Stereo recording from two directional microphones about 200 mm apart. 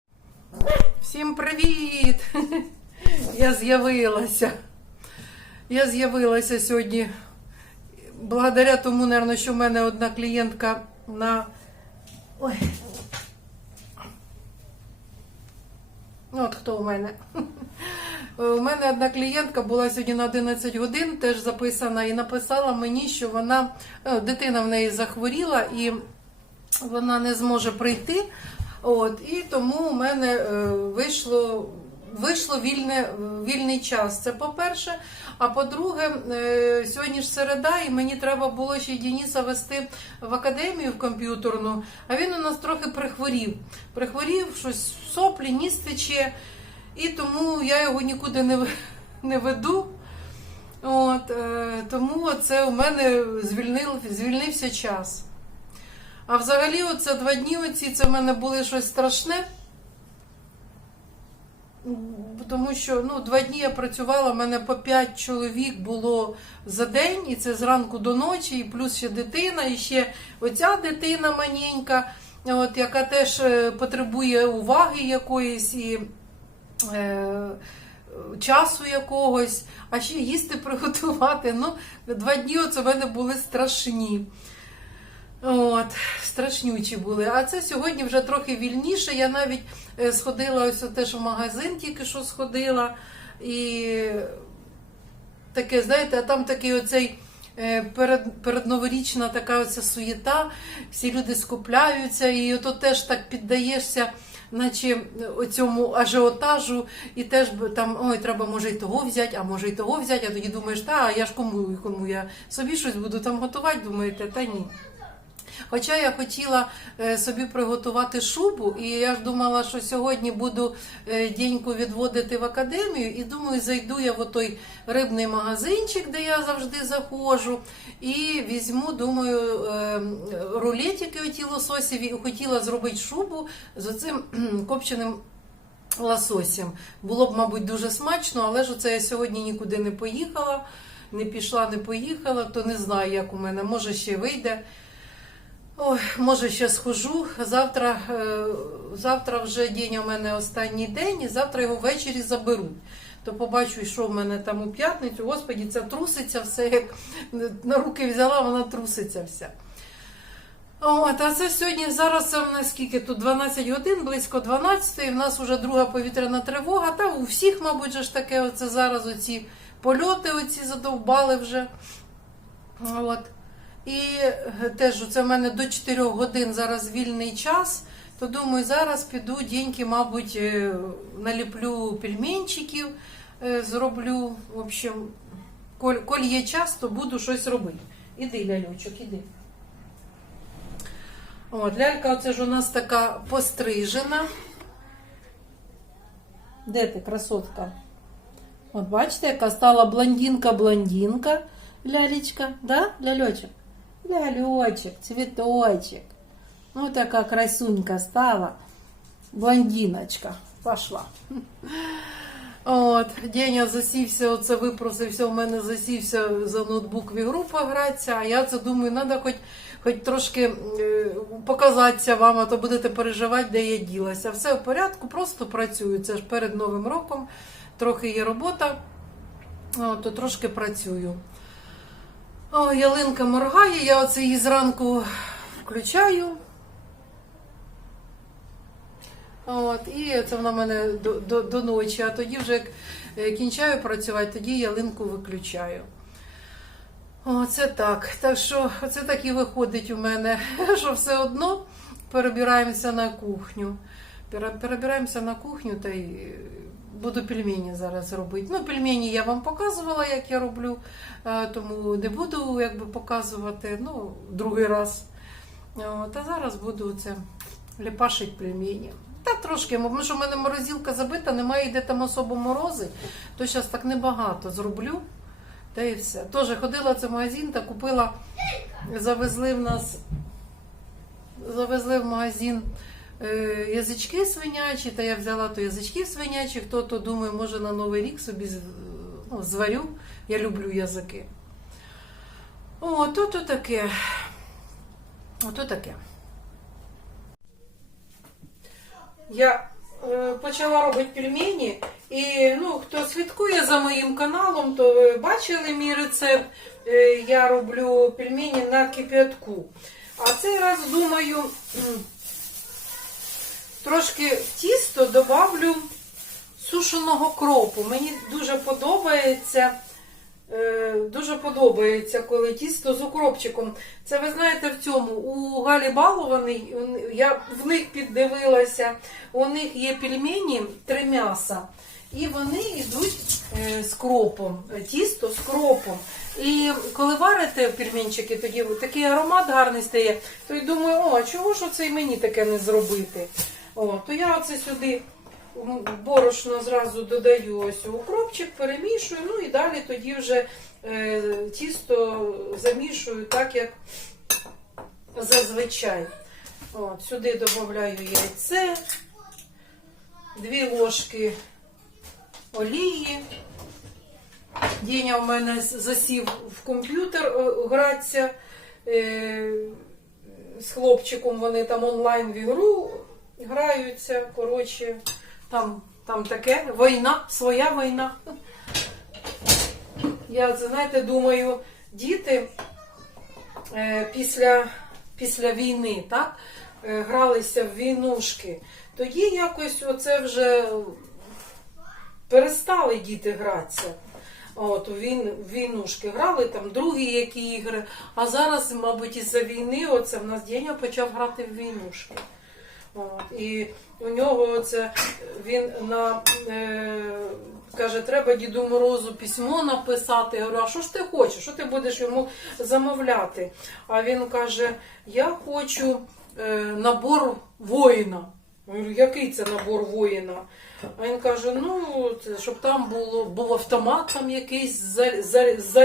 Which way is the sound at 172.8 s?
Centre (ahead or behind).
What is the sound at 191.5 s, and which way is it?
A woman's voice, centre (ahead or behind).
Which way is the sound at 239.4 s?
5° right (ahead or behind).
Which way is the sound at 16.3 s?
5° right (ahead or behind).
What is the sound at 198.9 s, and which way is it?
A woman's voice, 25° right (ahead or behind).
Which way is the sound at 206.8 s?
20° right (ahead or behind).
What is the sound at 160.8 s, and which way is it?
A woman's voice, centre (ahead or behind).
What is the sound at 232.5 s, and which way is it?
A woman's voice, centre (ahead or behind).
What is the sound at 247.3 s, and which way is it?
A woman's voice, centre (ahead or behind).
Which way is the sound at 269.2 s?
Centre (ahead or behind).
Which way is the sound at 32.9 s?
Centre (ahead or behind).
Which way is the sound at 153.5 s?
Centre (ahead or behind).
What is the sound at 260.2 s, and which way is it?
A woman's voice, 5° right (ahead or behind).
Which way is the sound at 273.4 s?
5° right (ahead or behind).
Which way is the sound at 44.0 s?
Centre (ahead or behind).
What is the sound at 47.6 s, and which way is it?
A woman's voice, 5° right (ahead or behind).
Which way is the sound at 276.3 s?
5° right (ahead or behind).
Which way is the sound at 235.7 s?
10° right (ahead or behind).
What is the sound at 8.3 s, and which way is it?
Speech, centre (ahead or behind).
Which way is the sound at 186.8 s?
Centre (ahead or behind).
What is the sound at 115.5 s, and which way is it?
A man's voice, centre (ahead or behind).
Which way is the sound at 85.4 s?
Centre (ahead or behind).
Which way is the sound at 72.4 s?
5° right (ahead or behind).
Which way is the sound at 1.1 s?
Centre (ahead or behind).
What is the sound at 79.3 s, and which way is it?
Speech, centre (ahead or behind).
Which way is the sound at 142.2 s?
Centre (ahead or behind).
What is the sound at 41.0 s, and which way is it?
Speech, centre (ahead or behind).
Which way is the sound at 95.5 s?
Centre (ahead or behind).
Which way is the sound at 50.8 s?
Centre (ahead or behind).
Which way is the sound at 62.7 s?
5° right (ahead or behind).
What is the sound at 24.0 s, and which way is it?
Speech, centre (ahead or behind).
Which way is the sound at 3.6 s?
Centre (ahead or behind).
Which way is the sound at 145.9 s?
Centre (ahead or behind).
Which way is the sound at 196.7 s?
20° right (ahead or behind).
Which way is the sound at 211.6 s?
Centre (ahead or behind).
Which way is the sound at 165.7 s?
Centre (ahead or behind).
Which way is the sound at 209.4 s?
15° right (ahead or behind).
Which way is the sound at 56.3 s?
Centre (ahead or behind).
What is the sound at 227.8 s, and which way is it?
A woman's voice, centre (ahead or behind).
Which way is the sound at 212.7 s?
5° right (ahead or behind).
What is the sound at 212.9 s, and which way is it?
A woman's voice, 5° right (ahead or behind).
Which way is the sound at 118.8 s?
Centre (ahead or behind).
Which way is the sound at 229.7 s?
Centre (ahead or behind).